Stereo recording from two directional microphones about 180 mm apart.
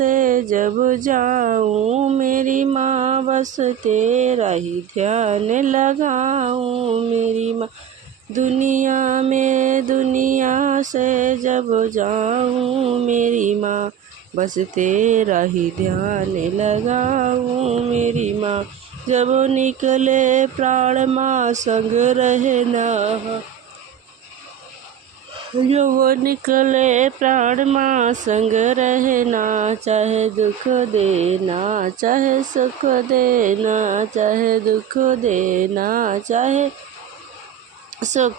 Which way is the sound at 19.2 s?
40° right (ahead or behind).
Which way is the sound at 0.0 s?
50° right (ahead or behind).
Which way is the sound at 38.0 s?
40° right (ahead or behind).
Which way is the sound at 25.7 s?
45° right (ahead or behind).